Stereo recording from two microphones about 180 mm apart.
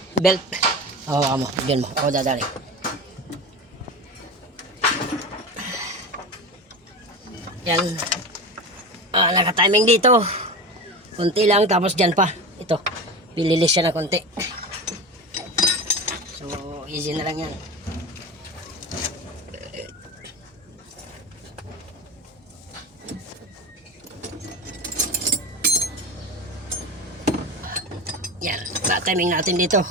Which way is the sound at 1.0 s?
20° right (ahead or behind).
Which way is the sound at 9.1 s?
25° right (ahead or behind).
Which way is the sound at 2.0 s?
45° right (ahead or behind).